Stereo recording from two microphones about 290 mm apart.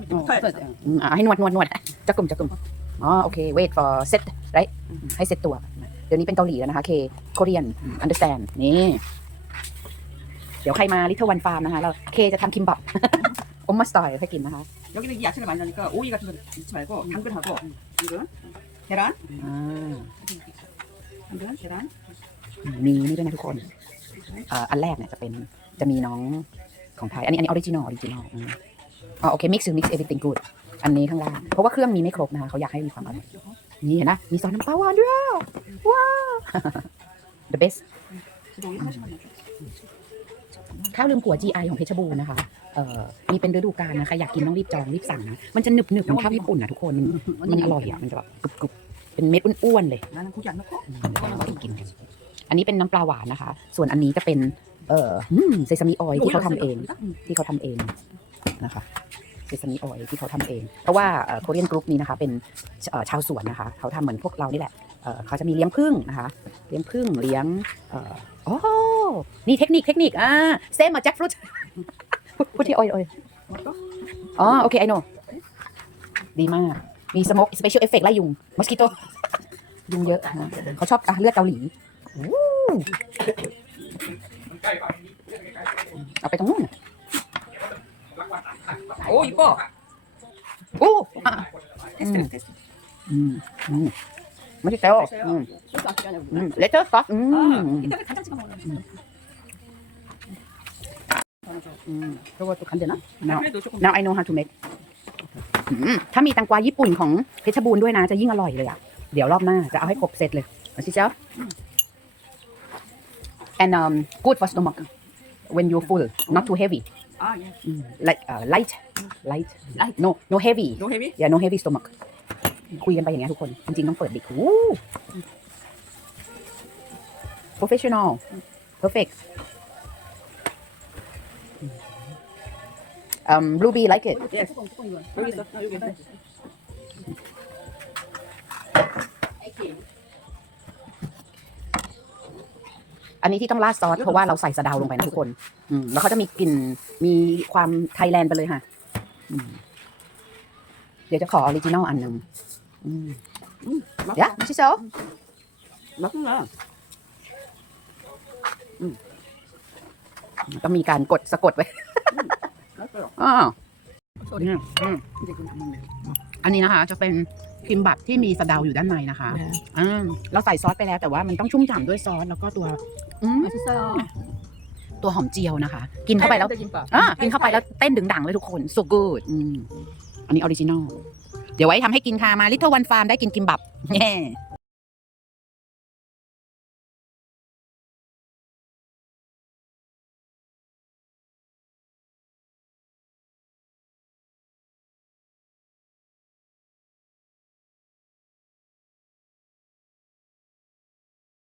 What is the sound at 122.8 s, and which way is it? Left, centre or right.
Speech, centre.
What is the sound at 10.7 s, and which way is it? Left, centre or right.
Speech, centre.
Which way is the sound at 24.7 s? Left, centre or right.
Centre.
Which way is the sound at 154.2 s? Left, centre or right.
Centre.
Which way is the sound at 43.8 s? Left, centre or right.
Centre.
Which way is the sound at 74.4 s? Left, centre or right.
Centre.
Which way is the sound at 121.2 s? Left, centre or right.
Centre.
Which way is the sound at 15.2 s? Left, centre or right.
Left.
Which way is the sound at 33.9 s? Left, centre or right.
Centre.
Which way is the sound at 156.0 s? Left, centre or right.
Centre.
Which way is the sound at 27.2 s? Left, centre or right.
Centre.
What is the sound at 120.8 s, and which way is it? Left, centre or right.
Speech, left.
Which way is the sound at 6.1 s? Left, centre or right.
Centre.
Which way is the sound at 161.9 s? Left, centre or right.
Centre.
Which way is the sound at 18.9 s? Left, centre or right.
Left.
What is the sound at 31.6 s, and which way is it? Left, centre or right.
Speech, centre.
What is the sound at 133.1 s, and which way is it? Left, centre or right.
Speech, centre.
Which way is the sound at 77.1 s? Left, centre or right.
Centre.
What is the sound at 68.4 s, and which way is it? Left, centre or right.
Cat, centre.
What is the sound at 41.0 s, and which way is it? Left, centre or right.
Speech, centre.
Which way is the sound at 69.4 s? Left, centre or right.
Centre.